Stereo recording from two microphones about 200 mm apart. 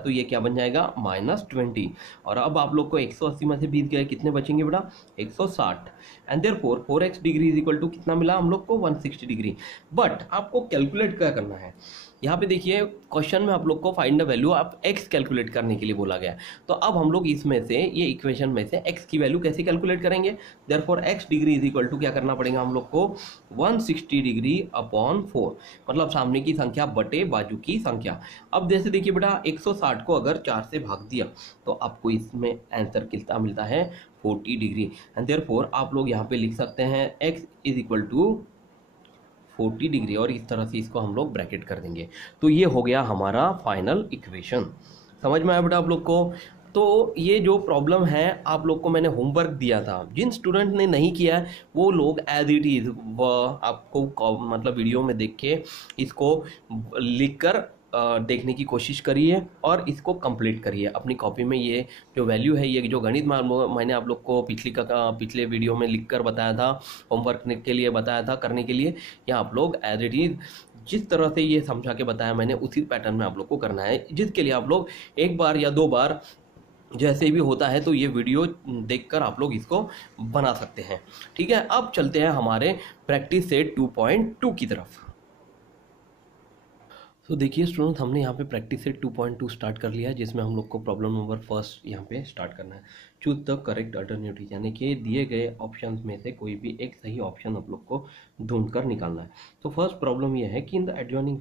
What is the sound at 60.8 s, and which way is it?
Speech, 25° right (ahead or behind).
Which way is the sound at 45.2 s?
15° right (ahead or behind).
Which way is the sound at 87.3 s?
25° right (ahead or behind).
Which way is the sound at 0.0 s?
30° right (ahead or behind).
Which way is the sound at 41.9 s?
5° left (ahead or behind).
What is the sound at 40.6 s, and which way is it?
Speech, 30° right (ahead or behind).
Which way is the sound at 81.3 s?
25° right (ahead or behind).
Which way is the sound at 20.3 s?
30° right (ahead or behind).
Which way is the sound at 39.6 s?
30° right (ahead or behind).